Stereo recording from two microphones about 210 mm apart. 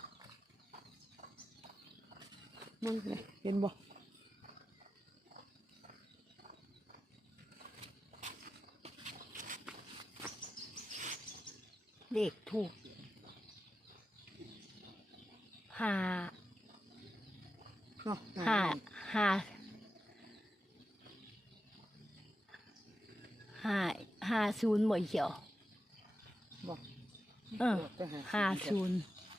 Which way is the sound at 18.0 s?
15° right (ahead or behind).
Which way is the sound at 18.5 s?
5° left (ahead or behind).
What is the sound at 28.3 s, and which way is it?
Speech, 5° left (ahead or behind).